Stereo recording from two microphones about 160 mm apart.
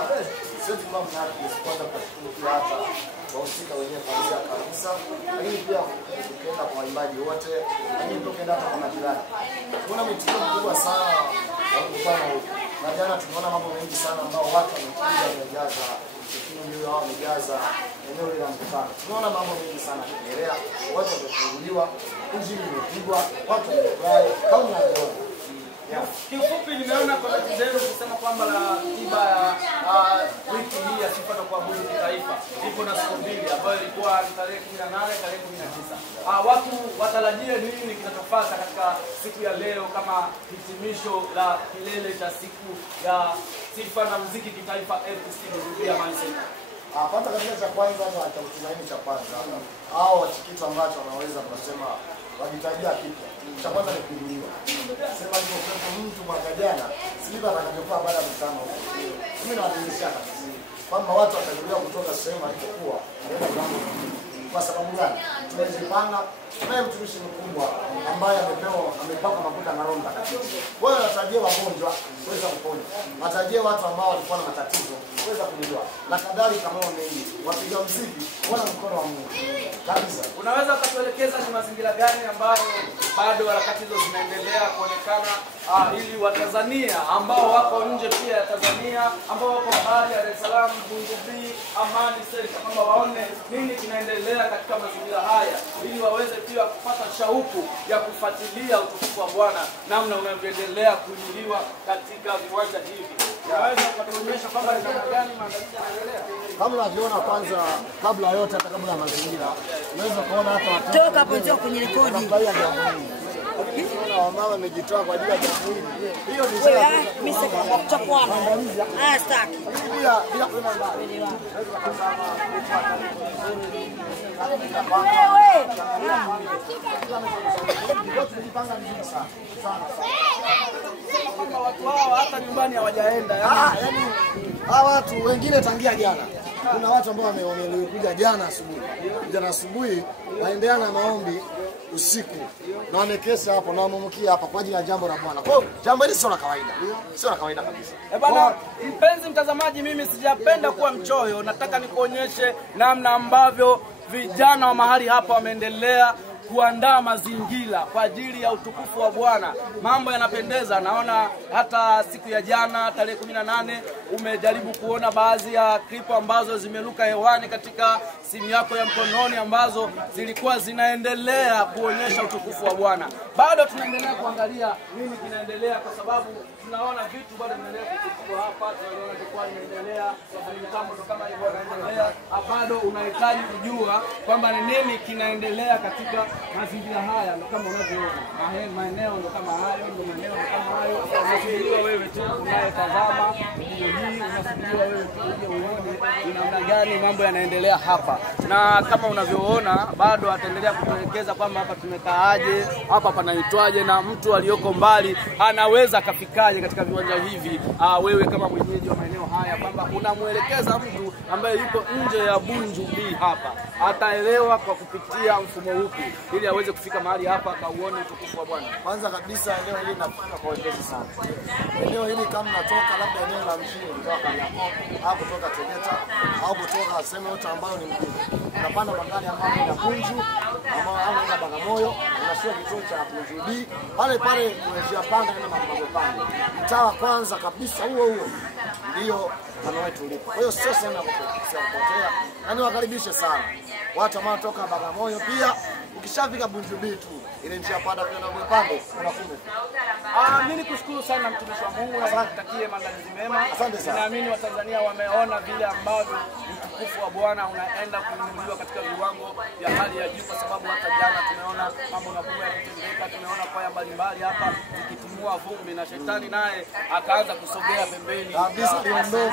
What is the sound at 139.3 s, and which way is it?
A man's voice, 90° left.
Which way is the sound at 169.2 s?
5° left (ahead or behind).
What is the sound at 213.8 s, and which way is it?
Speech, 10° right (ahead or behind).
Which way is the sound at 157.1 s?
10° left (ahead or behind).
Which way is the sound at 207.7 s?
10° right (ahead or behind).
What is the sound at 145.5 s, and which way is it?
A man's voice, 5° left (ahead or behind).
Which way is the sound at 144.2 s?
30° left (ahead or behind).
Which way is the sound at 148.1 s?
15° left (ahead or behind).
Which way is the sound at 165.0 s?
Centre (ahead or behind).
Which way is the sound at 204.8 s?
Centre (ahead or behind).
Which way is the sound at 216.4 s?
5° right (ahead or behind).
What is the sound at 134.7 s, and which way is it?
A man's voice, 20° left (ahead or behind).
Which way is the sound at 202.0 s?
Centre (ahead or behind).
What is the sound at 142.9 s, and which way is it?
A man's voice, 70° left (ahead or behind).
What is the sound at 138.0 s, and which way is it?
Speech, 75° left (ahead or behind).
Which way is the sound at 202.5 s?
15° right (ahead or behind).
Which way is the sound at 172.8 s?
5° left (ahead or behind).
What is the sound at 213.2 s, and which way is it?
A man's voice, 5° left (ahead or behind).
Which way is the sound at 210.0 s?
20° right (ahead or behind).